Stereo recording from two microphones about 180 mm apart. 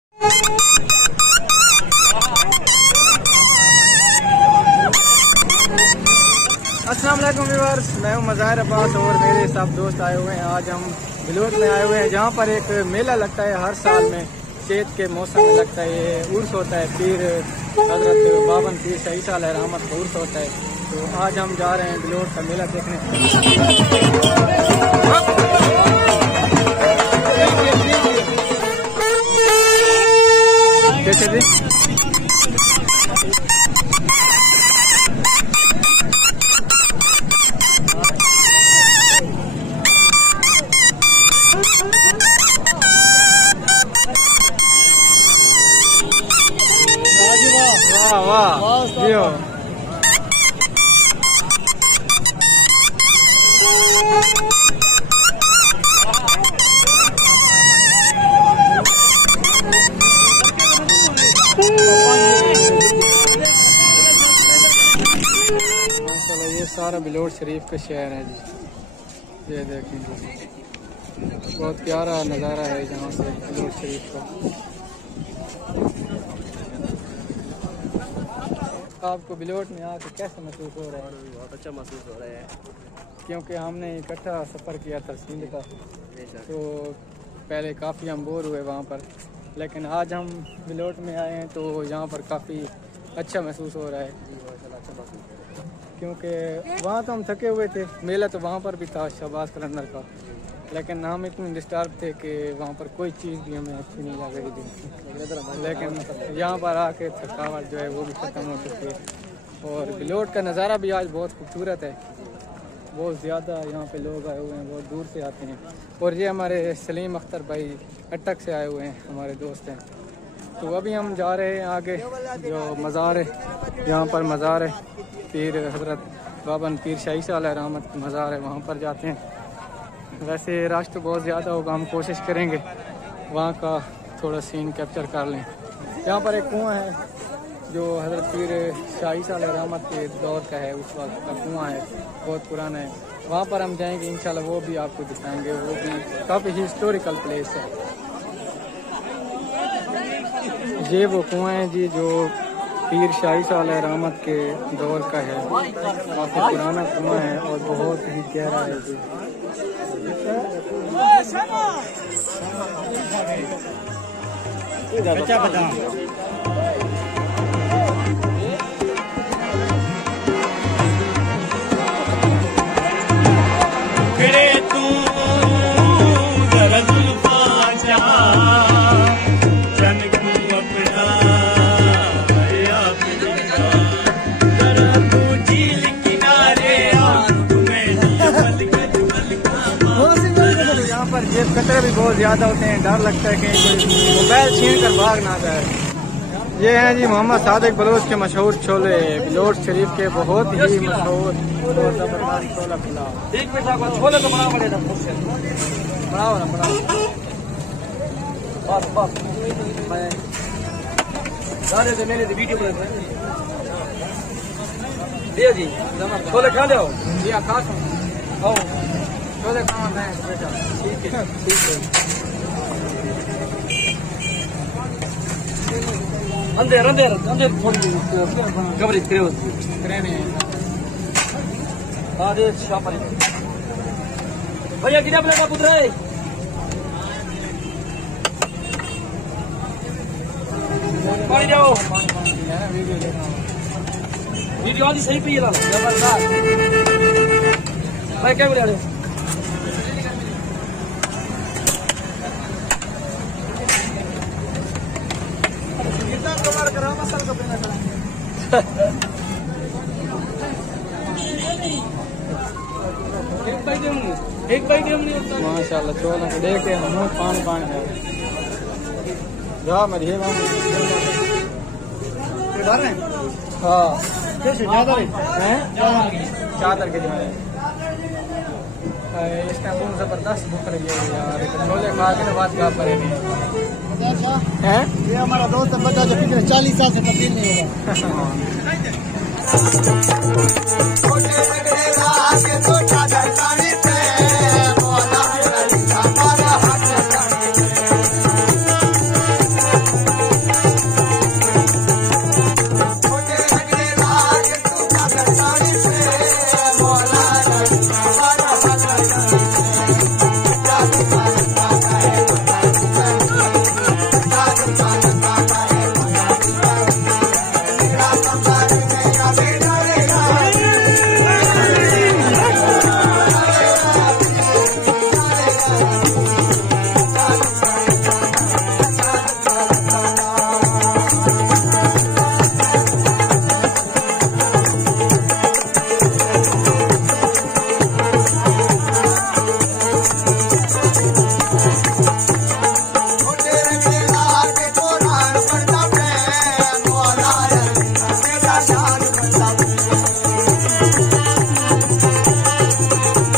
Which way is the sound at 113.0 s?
10° right (ahead or behind).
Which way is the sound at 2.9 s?
20° right (ahead or behind).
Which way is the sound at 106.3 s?
5° right (ahead or behind).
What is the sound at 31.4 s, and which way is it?
Honk, 30° right (ahead or behind).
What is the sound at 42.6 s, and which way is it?
Music, 10° right (ahead or behind).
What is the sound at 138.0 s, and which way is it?
Speech, 5° right (ahead or behind).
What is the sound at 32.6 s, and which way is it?
Music, 15° right (ahead or behind).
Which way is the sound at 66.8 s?
Centre (ahead or behind).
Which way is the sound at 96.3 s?
10° right (ahead or behind).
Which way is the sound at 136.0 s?
10° right (ahead or behind).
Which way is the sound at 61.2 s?
20° right (ahead or behind).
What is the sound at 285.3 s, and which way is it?
Speech, 15° right (ahead or behind).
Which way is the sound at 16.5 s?
Centre (ahead or behind).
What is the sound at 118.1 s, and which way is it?
Speech, centre (ahead or behind).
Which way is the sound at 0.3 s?
20° right (ahead or behind).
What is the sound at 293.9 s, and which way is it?
Music, centre (ahead or behind).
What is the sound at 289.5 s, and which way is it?
Music, centre (ahead or behind).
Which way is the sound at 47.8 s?
25° right (ahead or behind).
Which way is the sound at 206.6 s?
40° left (ahead or behind).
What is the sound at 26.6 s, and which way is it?
Music, centre (ahead or behind).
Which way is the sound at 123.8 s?
15° left (ahead or behind).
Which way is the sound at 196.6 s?
Centre (ahead or behind).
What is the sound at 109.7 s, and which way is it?
Speech, centre (ahead or behind).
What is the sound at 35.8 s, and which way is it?
Music, 30° right (ahead or behind).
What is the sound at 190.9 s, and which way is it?
Speech, centre (ahead or behind).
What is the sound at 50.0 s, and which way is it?
Music, 10° right (ahead or behind).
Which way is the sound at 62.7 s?
25° right (ahead or behind).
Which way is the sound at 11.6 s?
Centre (ahead or behind).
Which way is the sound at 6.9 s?
Centre (ahead or behind).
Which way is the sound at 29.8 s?
40° right (ahead or behind).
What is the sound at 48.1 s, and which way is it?
Speech, 10° right (ahead or behind).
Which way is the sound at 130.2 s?
5° left (ahead or behind).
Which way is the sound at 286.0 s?
30° right (ahead or behind).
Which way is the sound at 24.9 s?
10° left (ahead or behind).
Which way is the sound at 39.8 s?
15° right (ahead or behind).